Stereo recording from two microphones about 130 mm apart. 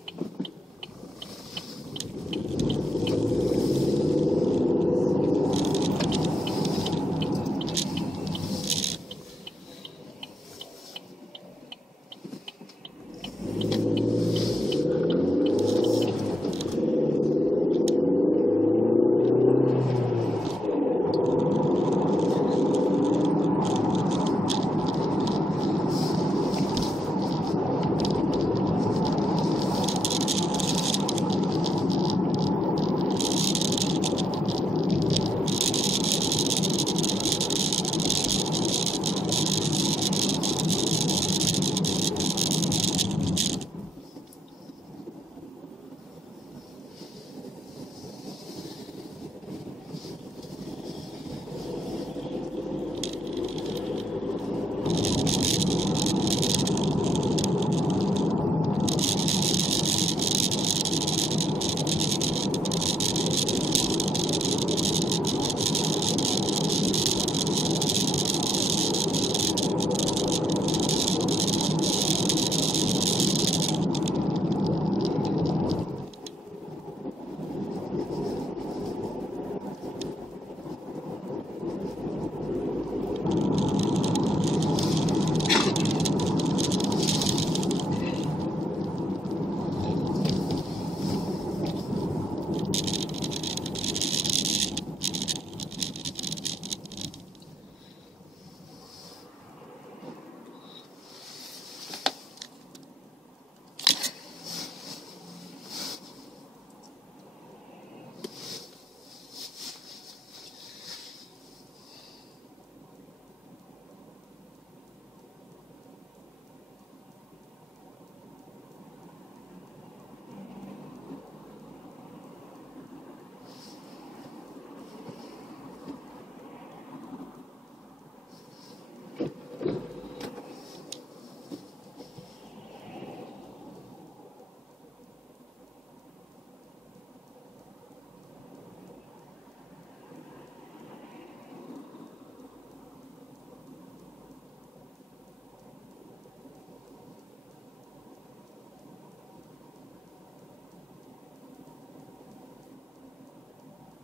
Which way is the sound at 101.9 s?
Centre (ahead or behind).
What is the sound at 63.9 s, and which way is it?
Vehicle, 50° right (ahead or behind).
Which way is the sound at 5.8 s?
Centre (ahead or behind).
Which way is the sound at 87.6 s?
Centre (ahead or behind).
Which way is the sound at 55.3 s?
Centre (ahead or behind).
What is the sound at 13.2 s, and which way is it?
Vehicle, centre (ahead or behind).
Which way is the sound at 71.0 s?
50° right (ahead or behind).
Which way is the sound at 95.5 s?
50° right (ahead or behind).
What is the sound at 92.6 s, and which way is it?
Vehicle, 50° right (ahead or behind).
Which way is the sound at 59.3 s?
50° right (ahead or behind).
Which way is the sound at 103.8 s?
Centre (ahead or behind).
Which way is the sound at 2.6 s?
Centre (ahead or behind).